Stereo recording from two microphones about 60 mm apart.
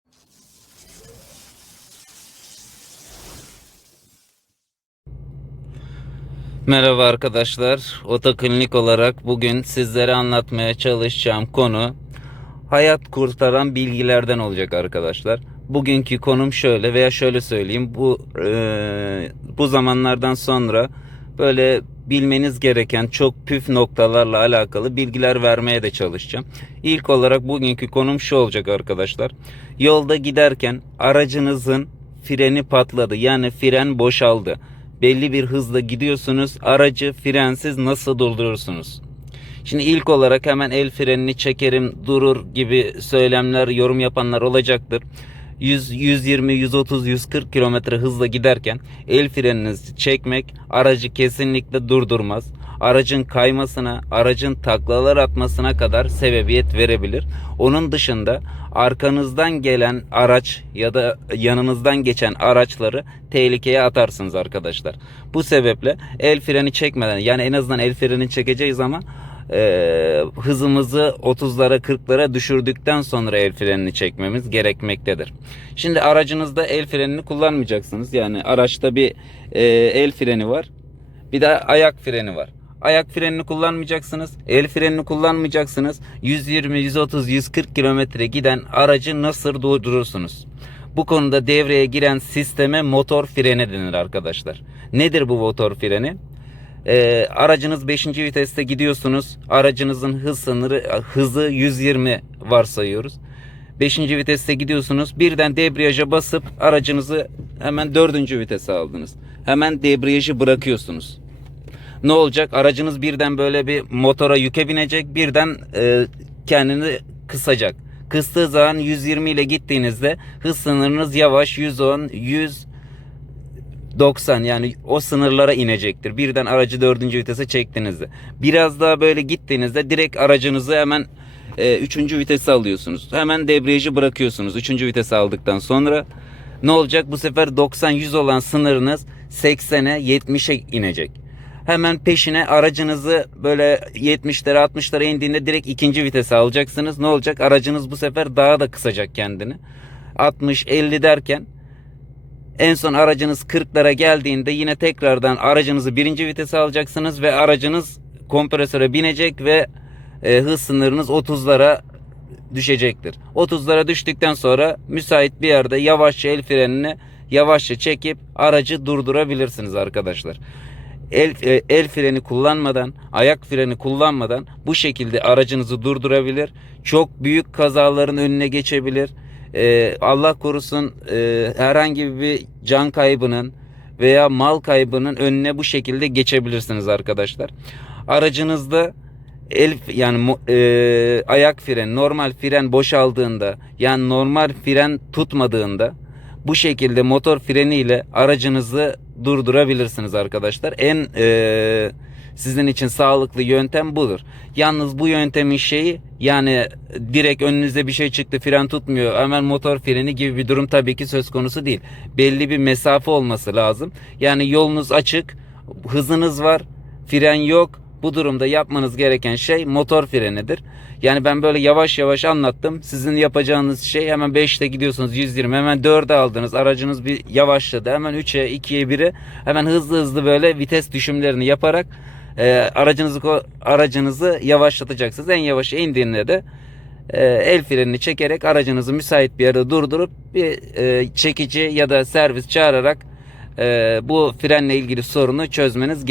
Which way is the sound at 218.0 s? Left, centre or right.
Centre.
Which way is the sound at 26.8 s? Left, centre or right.
Left.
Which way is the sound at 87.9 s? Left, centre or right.
Left.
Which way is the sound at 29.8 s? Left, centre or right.
Left.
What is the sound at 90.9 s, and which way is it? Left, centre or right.
Speech, centre.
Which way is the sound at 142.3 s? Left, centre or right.
Left.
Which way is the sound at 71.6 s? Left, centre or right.
Left.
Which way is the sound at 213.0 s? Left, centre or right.
Left.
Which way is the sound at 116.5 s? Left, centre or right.
Left.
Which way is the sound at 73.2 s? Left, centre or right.
Left.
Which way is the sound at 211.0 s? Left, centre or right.
Left.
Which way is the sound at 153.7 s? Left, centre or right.
Left.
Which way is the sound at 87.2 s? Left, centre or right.
Left.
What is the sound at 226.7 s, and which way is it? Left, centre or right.
Speech, left.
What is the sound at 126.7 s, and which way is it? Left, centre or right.
Speech, left.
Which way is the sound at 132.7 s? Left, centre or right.
Centre.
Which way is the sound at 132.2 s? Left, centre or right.
Right.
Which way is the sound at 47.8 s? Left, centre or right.
Centre.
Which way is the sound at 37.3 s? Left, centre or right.
Centre.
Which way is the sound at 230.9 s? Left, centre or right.
Left.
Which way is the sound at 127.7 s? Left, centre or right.
Left.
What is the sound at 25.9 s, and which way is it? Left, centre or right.
Speech, left.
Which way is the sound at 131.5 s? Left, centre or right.
Centre.